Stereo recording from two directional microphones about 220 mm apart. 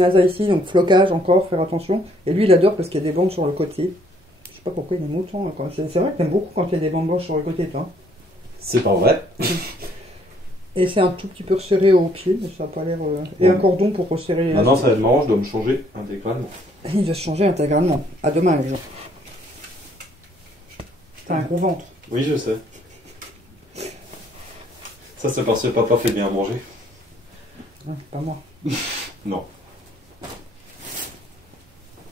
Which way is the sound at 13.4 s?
25° right (ahead or behind).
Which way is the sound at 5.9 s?
25° right (ahead or behind).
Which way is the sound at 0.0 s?
25° right (ahead or behind).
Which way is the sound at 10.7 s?
25° right (ahead or behind).